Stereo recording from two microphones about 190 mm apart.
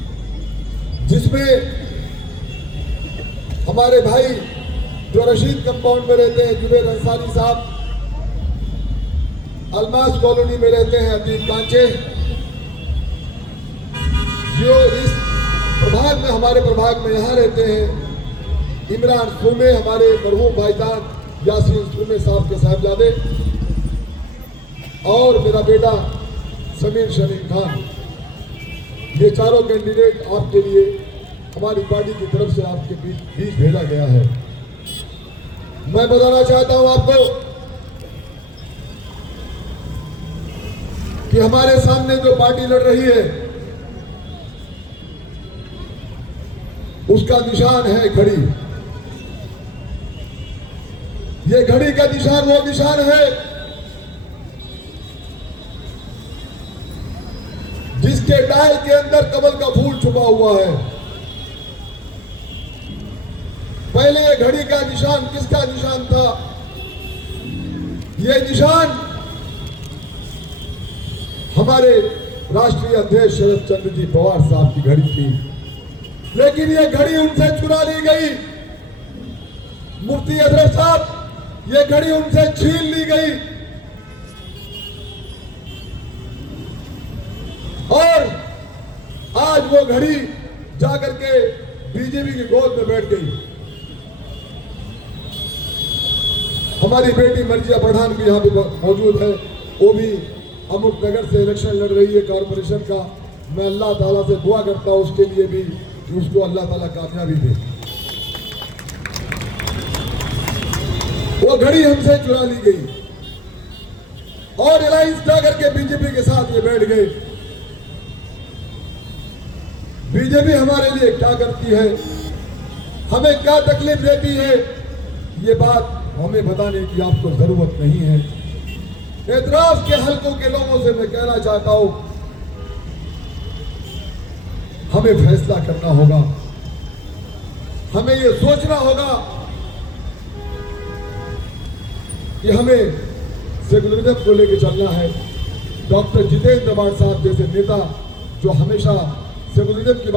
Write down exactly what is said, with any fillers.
जिसमें हमारे भाई जो रशीद कंपाउंड में रहते हैं जुबैर अंसारी साहब, अलमास कॉलोनी में रहते हैं अतीक कांचे, जो इस प्रभाग में हमारे प्रभाग में यहाँ रहते हैं इमरान सूमे, हमारे मरहूम भाईजान यासीन सूमे साहब के साहबजादे, और मेरा बेटा समीर शमीम खान। ये चारों कैंडिडेट आपके लिए हमारी पार्टी की तरफ से आपके बीच बीच भेजा गया है। मैं बताना चाहता हूं आपको कि हमारे सामने जो पार्टी लड़ रही है उसका निशान है घड़ी। ये घड़ी का निशान वो निशान है जिसके डायल के अंदर कमल का फूल छुपा हुआ है। पहले ये घड़ी का निशान किसका निशान था? ये निशान हमारे राष्ट्रीय अध्यक्ष शरद चंद्र जी पवार साहब की घड़ी थी, लेकिन ये घड़ी उनसे चुरा ली गई। मुफ्ती अजहर साहब, ये घड़ी उनसे छीन ली गई और आज वो घड़ी जाकर के बीजेपी की गोद में बैठ गई। हमारी बेटी मर्जिया पठान भी यहाँ पे मौजूद है, वो भी अमुक नगर से इलेक्शन लड़ रही है कॉर्पोरेशन का। मैं अल्लाह ताला से दुआ करता हूँ उसके लिए भी कि उसको अल्लाह ताला कामयाबी दे। वो घड़ी हमसे चुरा ली गई और अलायंस जाकर के बीजेपी के साथ ये बैठ गए। बीजेपी हमारे लिए क्या करती है, हमें क्या तकलीफ देती है, ये बात हमें बताने की आपको जरूरत नहीं है। एतराफ के हलकों के लोगों से मैं कहना चाहता हूं, हमें फैसला करना होगा। हमें ये सोचना होगा कि हमें सेकुलरिज्म को लेकर चलना है। डॉक्टर जितेंद्र आवाड साहब जैसे नेता जो हमेशा सेकुलरिज्म की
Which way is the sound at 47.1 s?
60° left (ahead or behind).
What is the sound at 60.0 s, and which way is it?
A man's voice, 60° left (ahead or behind).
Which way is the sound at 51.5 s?
60° left (ahead or behind).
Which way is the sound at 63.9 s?
60° left (ahead or behind).